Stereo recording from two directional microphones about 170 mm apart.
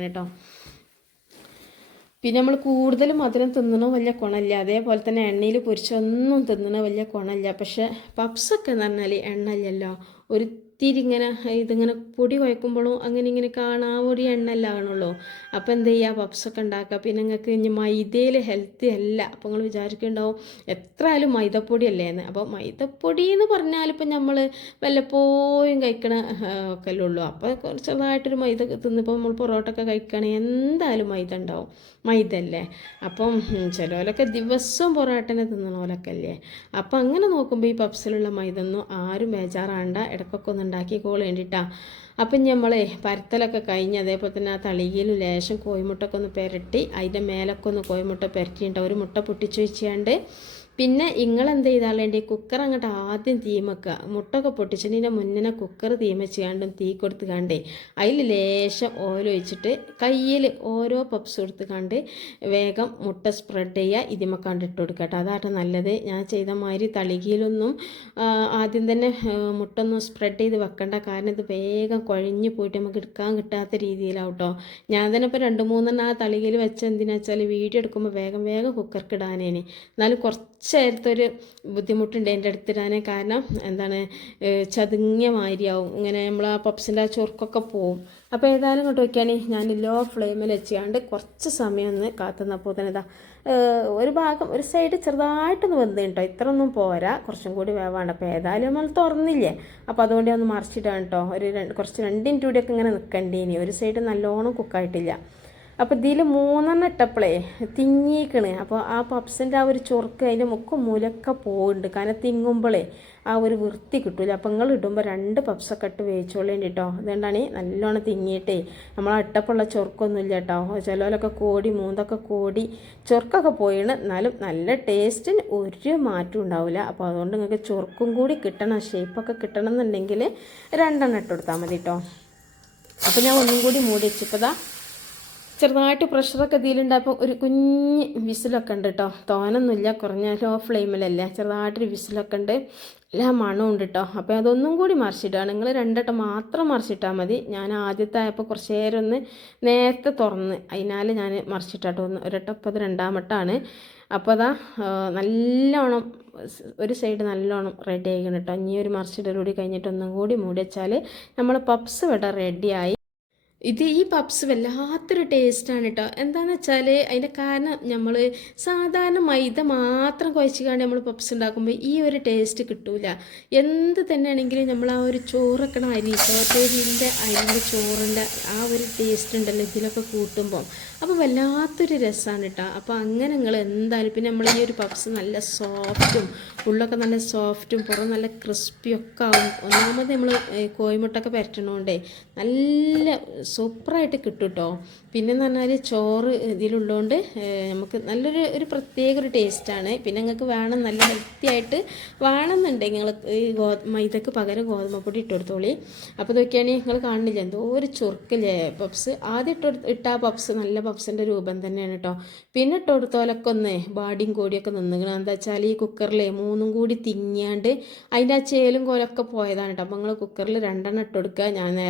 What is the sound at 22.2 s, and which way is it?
Speech, 40° left (ahead or behind).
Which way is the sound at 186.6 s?
50° left (ahead or behind).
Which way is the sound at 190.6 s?
50° left (ahead or behind).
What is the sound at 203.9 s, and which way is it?
A woman's voice, 55° left (ahead or behind).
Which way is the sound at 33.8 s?
40° left (ahead or behind).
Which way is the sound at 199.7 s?
35° left (ahead or behind).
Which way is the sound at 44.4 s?
35° left (ahead or behind).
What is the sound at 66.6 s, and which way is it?
Speech, 30° left (ahead or behind).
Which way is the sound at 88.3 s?
15° left (ahead or behind).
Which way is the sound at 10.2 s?
30° left (ahead or behind).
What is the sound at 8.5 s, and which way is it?
A woman's voice, 55° left (ahead or behind).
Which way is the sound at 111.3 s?
5° left (ahead or behind).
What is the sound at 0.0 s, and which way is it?
Speech, 10° left (ahead or behind).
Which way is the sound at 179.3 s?
55° left (ahead or behind).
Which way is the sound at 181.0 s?
50° left (ahead or behind).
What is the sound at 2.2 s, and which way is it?
Speech, 30° left (ahead or behind).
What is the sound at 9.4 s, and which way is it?
Speech, 40° left (ahead or behind).